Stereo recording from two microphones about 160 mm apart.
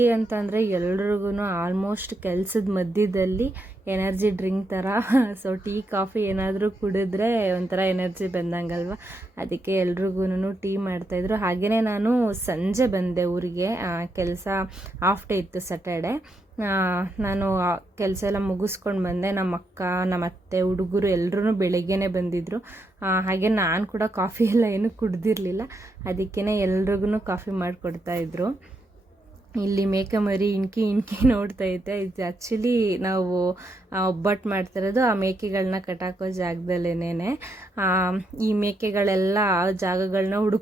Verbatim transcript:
ಅಂತಂದರೆ ಎಲ್ರಿಗೂ ಆಲ್ಮೋಸ್ಟ್ ಕೆಲಸದ ಮಧ್ಯದಲ್ಲಿ ಎನರ್ಜಿ ಡ್ರಿಂಕ್ ಥರ. ಸೊ ಟೀ ಕಾಫಿ ಏನಾದರೂ ಕುಡಿದ್ರೆ ಒಂಥರ ಎನರ್ಜಿ ಬಂದಂಗಲ್ವ, ಅದಕ್ಕೆ ಎಲ್ರಿಗೂ ಟೀ ಮಾಡ್ತಾಯಿದ್ರು. ಹಾಗೆಯೇ ನಾನು ಸಂಜೆ ಬಂದೆ ಊರಿಗೆ, ಕೆಲಸ ಹಾಫ್ ಡೇ ಇತ್ತು ಸ್ಯಾಟರ್ಡೆ. ನಾನು ಕೆಲಸ ಎಲ್ಲ ಮುಗಿಸ್ಕೊಂಡು ಬಂದೆ. ನಮ್ಮ ಅಕ್ಕ, ನಮ್ಮ ಅತ್ತೆ, ಹುಡುಗರು ಎಲ್ಲರೂ ಬೆಳಗ್ಗೆನೇ ಬಂದಿದ್ದರು. ಹಾಗೆ ನಾನು ಕೂಡ ಕಾಫಿ ಎಲ್ಲ ಏನೂ ಕುಡ್ದಿರಲಿಲ್ಲ, ಅದಕ್ಕೇ ಎಲ್ರಿಗೂ ಕಾಫಿ ಮಾಡಿಕೊಡ್ತಾಯಿದ್ರು. ಇಲ್ಲಿ ಮೇಕೆಮರಿ ಇಣ್ಕಿ ಇಣ್ಕಿ ನೋಡ್ತೈತೆ. ಇದು ಆ್ಯಕ್ಚುಲಿ ನಾವು ಒಬ್ಬಟ್ಟು ಮಾಡ್ತಿರೋದು ಆ ಮೇಕೆಗಳನ್ನ ಕಟ್ಟಾಕೋ ಜಾಗದಲ್ಲೇನೆ. ಈ ಮೇಕೆಗಳೆಲ್ಲ ಜಾಗಗಳನ್ನ ಹುಡುಕ್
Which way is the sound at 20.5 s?
20° right (ahead or behind).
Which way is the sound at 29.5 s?
20° right (ahead or behind).